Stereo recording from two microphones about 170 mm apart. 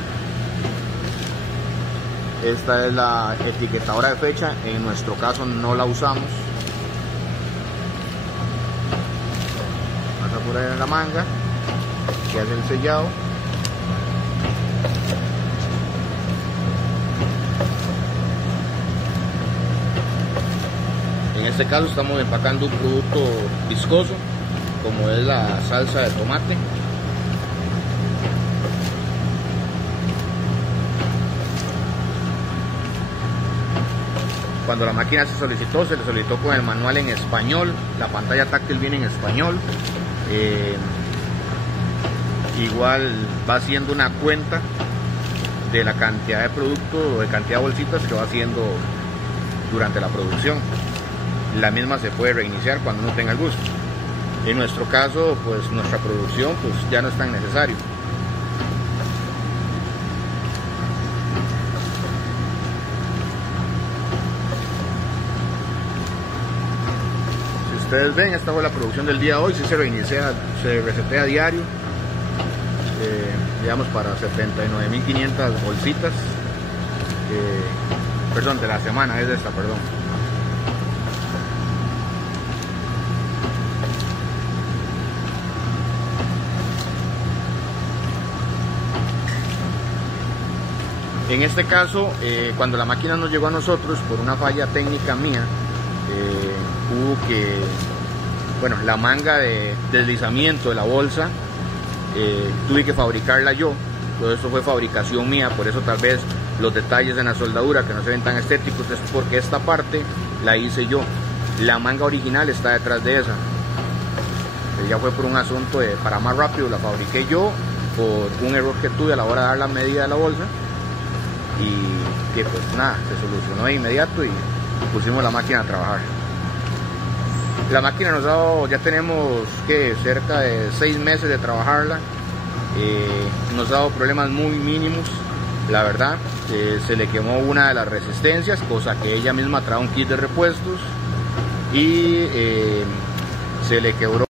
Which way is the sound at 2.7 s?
15° right (ahead or behind).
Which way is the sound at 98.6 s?
20° right (ahead or behind).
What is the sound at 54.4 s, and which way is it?
Speech, 25° right (ahead or behind).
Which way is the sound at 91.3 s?
30° right (ahead or behind).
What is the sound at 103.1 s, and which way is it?
Speech, 25° right (ahead or behind).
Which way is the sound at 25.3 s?
35° right (ahead or behind).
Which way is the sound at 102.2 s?
25° right (ahead or behind).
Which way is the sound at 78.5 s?
10° right (ahead or behind).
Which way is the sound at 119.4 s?
20° right (ahead or behind).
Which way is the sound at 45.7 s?
15° right (ahead or behind).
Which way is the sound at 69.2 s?
5° right (ahead or behind).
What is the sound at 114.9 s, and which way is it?
Speech, 20° right (ahead or behind).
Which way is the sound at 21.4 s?
30° right (ahead or behind).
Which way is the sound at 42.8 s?
10° right (ahead or behind).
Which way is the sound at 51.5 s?
15° right (ahead or behind).